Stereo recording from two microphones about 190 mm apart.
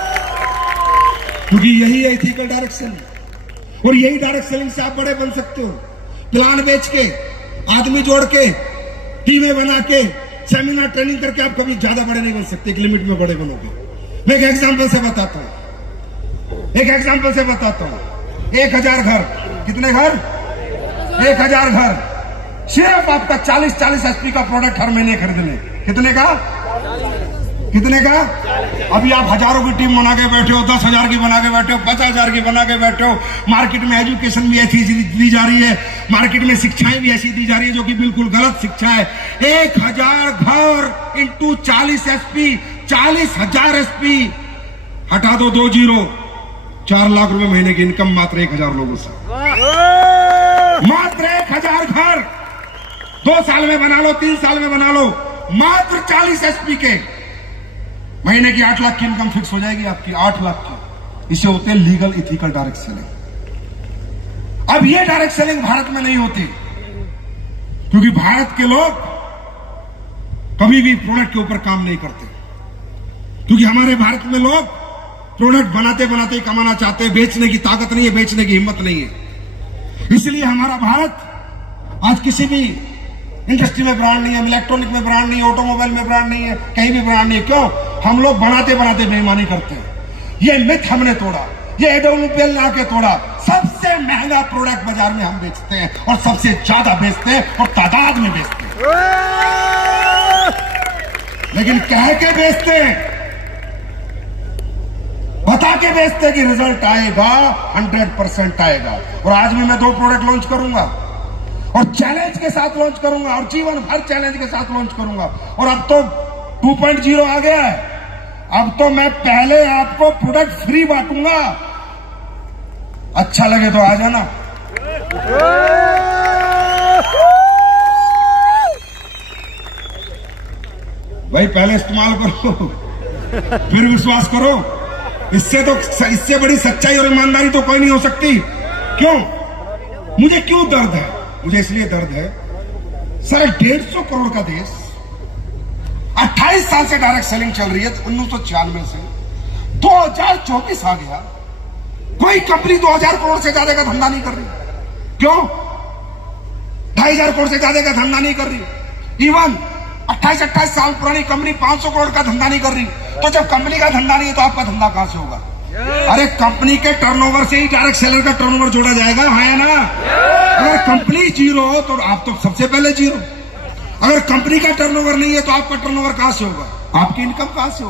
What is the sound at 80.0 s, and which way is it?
A man's voice, 40° right (ahead or behind).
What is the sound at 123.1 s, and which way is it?
A man's voice, 55° right (ahead or behind).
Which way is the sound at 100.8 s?
55° left (ahead or behind).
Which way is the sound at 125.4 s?
5° left (ahead or behind).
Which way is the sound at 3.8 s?
45° right (ahead or behind).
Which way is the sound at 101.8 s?
45° right (ahead or behind).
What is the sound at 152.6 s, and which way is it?
A woman's voice, 65° right (ahead or behind).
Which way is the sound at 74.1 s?
45° right (ahead or behind).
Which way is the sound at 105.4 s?
45° right (ahead or behind).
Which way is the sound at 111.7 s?
50° right (ahead or behind).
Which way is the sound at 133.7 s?
45° right (ahead or behind).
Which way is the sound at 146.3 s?
65° right (ahead or behind).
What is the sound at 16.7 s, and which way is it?
A man's voice, 45° right (ahead or behind).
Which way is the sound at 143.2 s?
45° right (ahead or behind).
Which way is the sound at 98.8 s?
Centre (ahead or behind).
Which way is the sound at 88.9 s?
50° right (ahead or behind).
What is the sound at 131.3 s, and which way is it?
A man's voice, 45° right (ahead or behind).